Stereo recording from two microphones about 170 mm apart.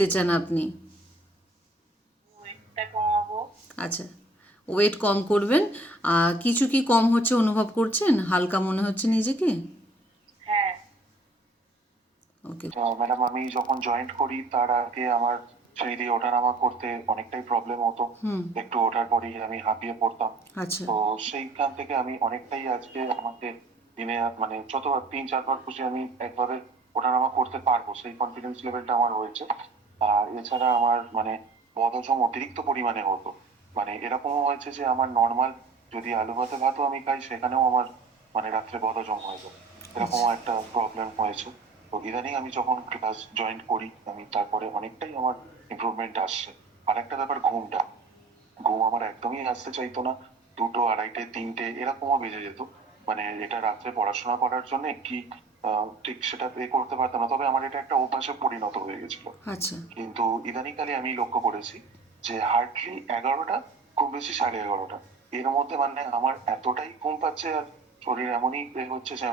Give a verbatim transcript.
চান আপনি? ওয়েটটা কমাবো। আচ্ছা, ওয়েট কম করবেন। আর কিছু কি কম হচ্ছে অনুভব করছেন? হালকা মনে হচ্ছে নিজেকে? হ্যাঁ। ওকে ম্যাডাম, আমি যখন জয়েন্ট করি তার আগে আমার সেই দিয়ে ওঠানামা করতে অনেকটাই প্রবলেম হতো। একটু ওঠার পরেই আমি হাঁপিয়ে পড়তাম। আচ্ছা। তো সেইখান থেকে আমি অনেকটাই আজকে আমাকে দিনে মানে যতবার তিন চারবার খুশি আমি একবারে ওঠানামা করতে পারবো, সেই কনফিডেন্স লেভেলটা আমার হয়েছে। আর এছাড়া আমার মানে বদহজম অতিরিক্ত পরিমাণে হতো, মানে এরকমও হয়েছে যে আমার নর্মাল যদি আলু ভাতে ভাতও আমি খাই সেখানেও আমার মানে রাত্রে বদহজম হয়ে যায়, এরকমও একটা প্রবলেম হয়েছে। তো ইদানিং আমি যখন ক্লাস জয়েন করি আমি তারপরে অনেকটাই আমার ইমপ্রুভমেন্ট আসছে। আর একটা ব্যাপার, ঘুমটা ঘুম আমার একদমই আসতে চাইতো না, দুটো আড়াইটে তিনটে এরকমও বেজে যেত। মানে এটা রাত্রে পড়াশোনা করার জন্য কি ঠিক সেটা পে করতে পারতাম না, তবে আমার এটা একটা অভ্যাসে পরিণত হয়ে গেছিল। আচ্ছা। কিন্তু ইদানিংকালে আমি লক্ষ্য করেছি যে হার্ডলি এগারোটা, খুব বেশি সাড়ে এগারোটা, এর মধ্যে মানে আমার এতটাই ঘুম পাচ্ছে আর শরীর এমনই হচ্ছে যে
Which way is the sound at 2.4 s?
40° right (ahead or behind).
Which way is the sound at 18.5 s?
35° right (ahead or behind).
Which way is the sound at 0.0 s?
10° left (ahead or behind).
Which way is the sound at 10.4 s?
40° right (ahead or behind).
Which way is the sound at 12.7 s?
40° right (ahead or behind).